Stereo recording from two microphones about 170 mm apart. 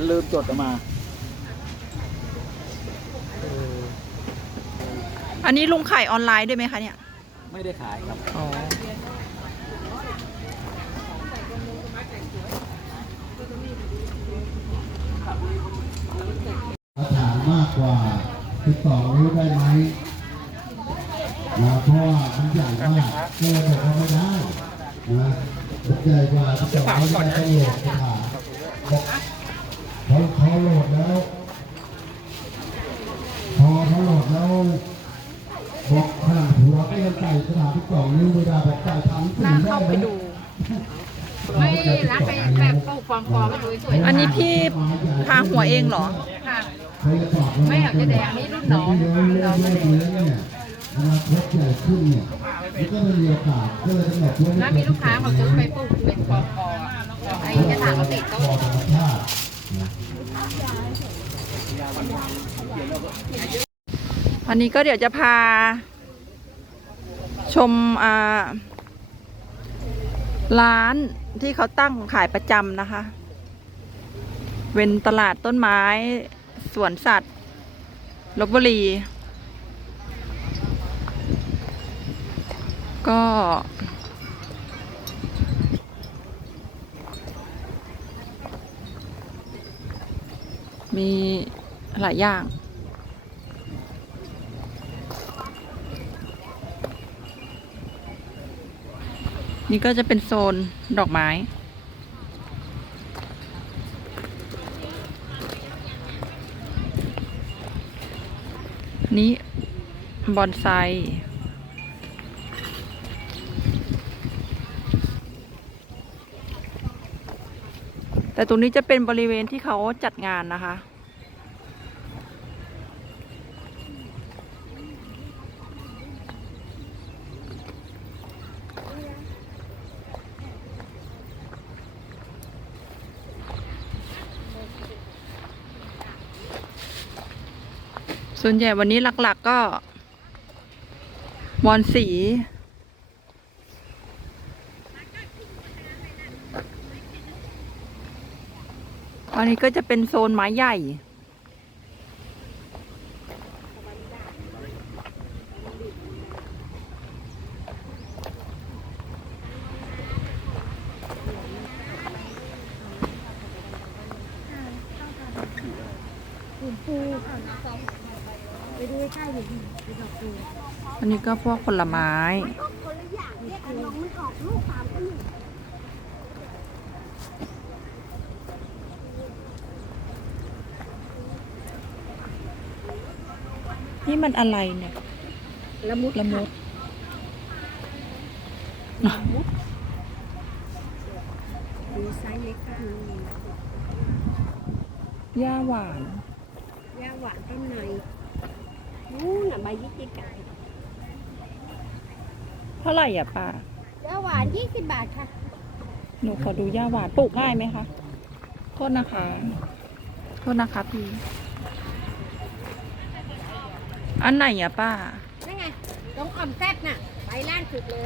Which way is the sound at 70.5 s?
25° left (ahead or behind).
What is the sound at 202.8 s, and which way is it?
Speech, 40° left (ahead or behind).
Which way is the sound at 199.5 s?
40° left (ahead or behind).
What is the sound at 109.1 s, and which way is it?
Speech, 25° left (ahead or behind).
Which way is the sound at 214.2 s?
10° left (ahead or behind).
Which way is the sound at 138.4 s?
5° left (ahead or behind).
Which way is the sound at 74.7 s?
5° left (ahead or behind).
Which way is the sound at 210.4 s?
15° left (ahead or behind).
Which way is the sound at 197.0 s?
50° left (ahead or behind).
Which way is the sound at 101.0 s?
5° left (ahead or behind).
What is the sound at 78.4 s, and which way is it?
Speech, 5° left (ahead or behind).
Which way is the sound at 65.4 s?
5° left (ahead or behind).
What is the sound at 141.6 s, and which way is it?
Speech, 15° left (ahead or behind).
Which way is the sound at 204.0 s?
25° right (ahead or behind).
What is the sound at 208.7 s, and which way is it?
Speech, 60° left (ahead or behind).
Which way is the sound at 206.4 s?
40° left (ahead or behind).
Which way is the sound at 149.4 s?
15° left (ahead or behind).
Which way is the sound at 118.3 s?
5° left (ahead or behind).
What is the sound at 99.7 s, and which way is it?
Speech, 35° left (ahead or behind).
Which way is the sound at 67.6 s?
5° left (ahead or behind).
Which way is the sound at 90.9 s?
30° left (ahead or behind).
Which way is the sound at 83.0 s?
20° left (ahead or behind).